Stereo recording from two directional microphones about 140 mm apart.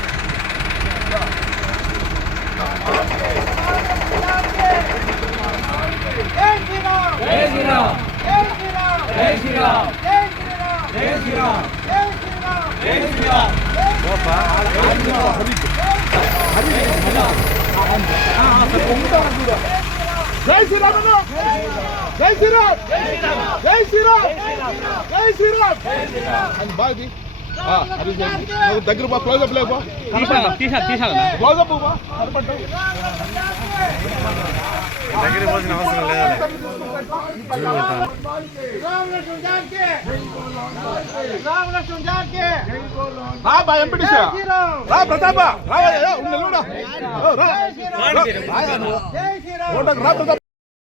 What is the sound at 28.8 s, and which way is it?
Speech, 30° left (ahead or behind).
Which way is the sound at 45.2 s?
25° right (ahead or behind).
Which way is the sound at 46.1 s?
55° left (ahead or behind).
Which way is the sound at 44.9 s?
40° right (ahead or behind).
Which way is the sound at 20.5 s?
40° left (ahead or behind).